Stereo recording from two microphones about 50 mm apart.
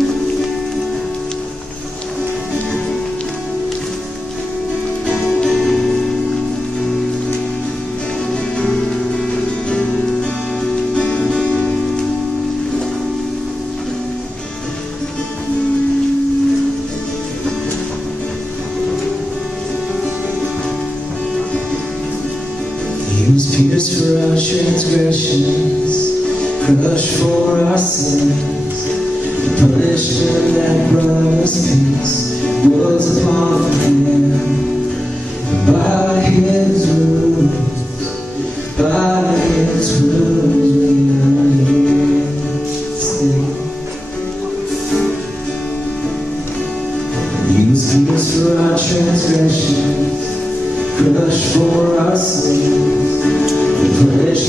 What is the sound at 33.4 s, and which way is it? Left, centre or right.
Music, centre.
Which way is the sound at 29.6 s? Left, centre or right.
Centre.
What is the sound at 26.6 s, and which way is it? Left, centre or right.
Music, left.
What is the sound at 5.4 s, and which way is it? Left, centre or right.
Music, centre.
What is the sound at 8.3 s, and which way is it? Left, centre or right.
Music, centre.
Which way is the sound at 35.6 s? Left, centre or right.
Centre.